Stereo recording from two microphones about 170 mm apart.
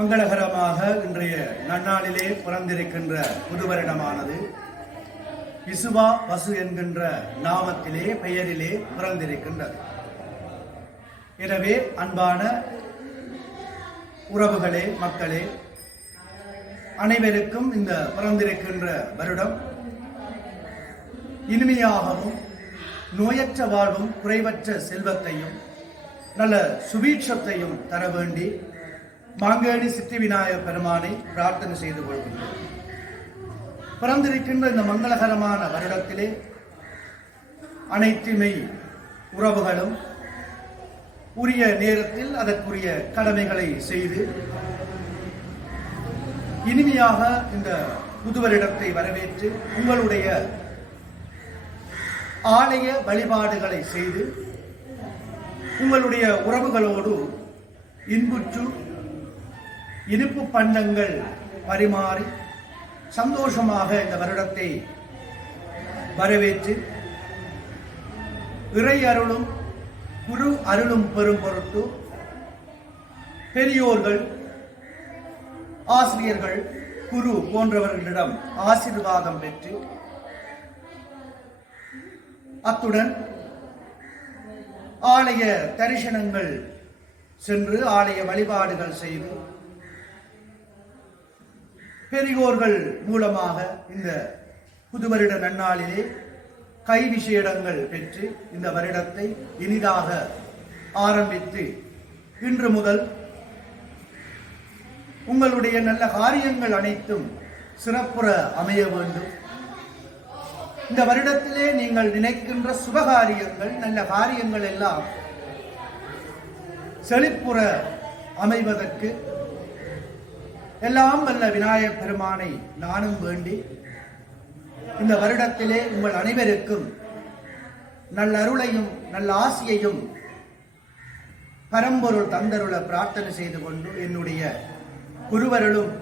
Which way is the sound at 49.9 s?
Centre (ahead or behind).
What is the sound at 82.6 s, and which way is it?
A man's voice, centre (ahead or behind).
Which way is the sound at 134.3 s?
Centre (ahead or behind).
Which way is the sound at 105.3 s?
Centre (ahead or behind).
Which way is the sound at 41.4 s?
Centre (ahead or behind).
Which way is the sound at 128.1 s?
Centre (ahead or behind).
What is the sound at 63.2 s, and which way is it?
A man's voice, centre (ahead or behind).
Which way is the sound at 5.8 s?
Centre (ahead or behind).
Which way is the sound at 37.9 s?
Centre (ahead or behind).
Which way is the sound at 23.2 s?
Centre (ahead or behind).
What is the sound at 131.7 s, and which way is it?
A man's voice, centre (ahead or behind).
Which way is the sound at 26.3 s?
Centre (ahead or behind).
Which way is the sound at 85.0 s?
Centre (ahead or behind).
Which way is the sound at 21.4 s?
Centre (ahead or behind).